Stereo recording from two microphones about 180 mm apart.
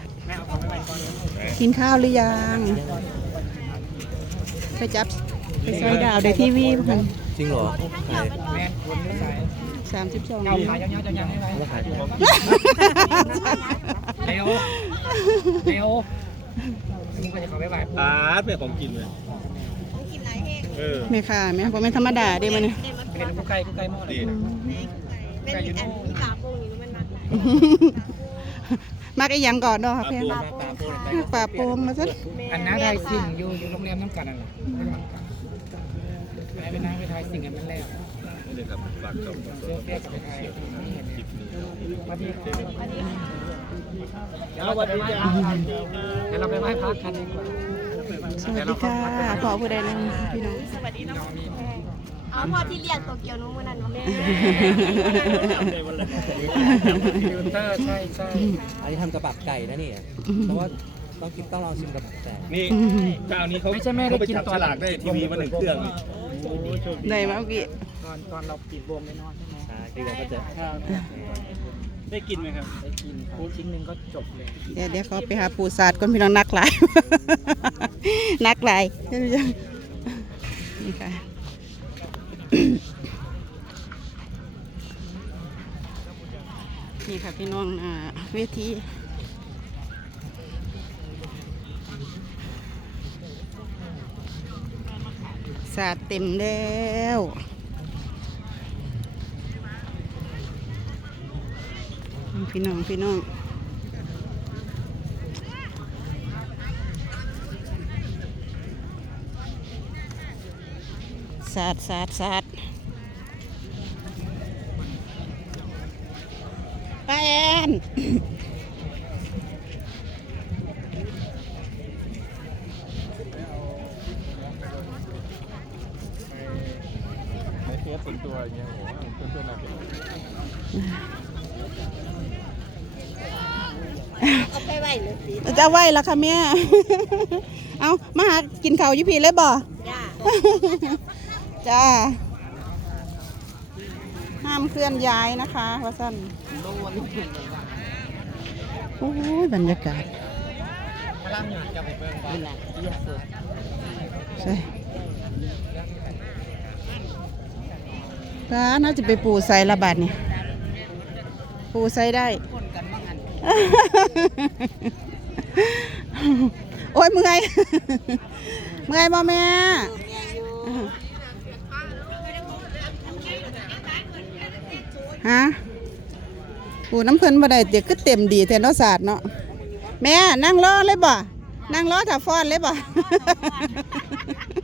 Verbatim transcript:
กินข้าวหรือยังไปจับไปซอยดาวได้ทีวีป่ะจริงเหรอสามสิบสองขายยังยังยังยังขายเร็วเร็วมึงไปจะขอไปบ่ายปาดเป็นของกินเลยของกินหลายแห้งไม่ค่ะแม่ผมไม่ธรรมดาเดี๋ยวมันเป็นกุ๊กไก่กุ๊กไก่หม้อเลยเป็นอันนี้ปลาปูอยู่มันมักมักไอ้ยังก่อนเนาะค่ะเพื่อนปลาปูมาซะอันนั้นไทยสิ่งอยู่อยู่โรงแรมน้ำกันนั่นแหละไปเป็นน้ำไปไทยสิ่งกันนั่นแหละเดี๋ยวกับฝากกับเสื้อเสื้อกับไทยคลิปนี้วันนี้เดี๋ยวเราไปไหว้เดี๋ยวเราไปไหว้พระกันดีกว่าสวัสดีค่ะขอผู้ใดนึงพี่น้องสวัสดีน้องเอาพอที่เรียกโตเกียวนู้นนั่นแม่ฟิลเตอร์ใช่ใช่อันนี้ทำกระบับไก่นะนี่เพราะว่าต้องกินต้องลองชิมกระบับไก่นี่เจ้านี้เขาไม่ใช่แม่ได้กินตอนหลักได้ทีวีมาหนึ่งเครื่องได้ไหมเมื่อกี้ตอนตอนเราปิดวงไม่นอนใช่ไหมใช่ที่เราก็จะได้กินไหมครับได้กินปูชิ้นหนึ่งก็จบเลยเดี๋ยวเดี๋ยวเขาไปหาปูศาสตร์ก้นพี่น้องนักหลายนักหลายนี่ค่ะนี่ค่ะพี่น้องอ่าเวทีศาสตร์เต็มแล้วพี่น้องพี่น้องศาสตร์ศาสตร์ศาสตร์ป้าแอนในเฟซส่วนตัวอย่างเงี้ยโอ้โหเพื่อนๆน่าเป็นเอาไปไหวเลยสิจะไหวแล้วค่ะแม่เอามาหากินข้าวยี่ปีเลยบ่จ้าจ้าห้ามเคลื่อนย้ายนะคะว่าสั้นโอ้ยบรรยากาศใช่ป้าน่าจะไปปูไซระบาดนี่ปูไซได้โอ้ยเมื่อยเมื่อยบ่แม่ฮะปูน้ำเพลินบ่ได้เดี๋ยวก็เต็มดีแทนรสศาสตร์เนาะแม่นั่งรอเลยบ่นั่งรอถ้าฟ้อนเลยบ่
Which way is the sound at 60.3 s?
5° right (ahead or behind).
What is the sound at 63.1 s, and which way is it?
Speech, 55° right (ahead or behind).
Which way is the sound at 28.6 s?
Centre (ahead or behind).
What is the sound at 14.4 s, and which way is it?
Speech, 10° right (ahead or behind).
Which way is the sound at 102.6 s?
5° right (ahead or behind).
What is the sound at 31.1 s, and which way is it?
Speech, 5° right (ahead or behind).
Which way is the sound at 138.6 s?
20° right (ahead or behind).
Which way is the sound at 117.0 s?
35° right (ahead or behind).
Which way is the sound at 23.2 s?
45° left (ahead or behind).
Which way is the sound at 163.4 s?
10° left (ahead or behind).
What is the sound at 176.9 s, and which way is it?
Speech, 40° right (ahead or behind).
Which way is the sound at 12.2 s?
15° right (ahead or behind).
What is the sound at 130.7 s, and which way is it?
Music, 30° left (ahead or behind).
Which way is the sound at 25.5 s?
55° left (ahead or behind).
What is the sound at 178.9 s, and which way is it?
Speech, 20° right (ahead or behind).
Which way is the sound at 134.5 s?
40° left (ahead or behind).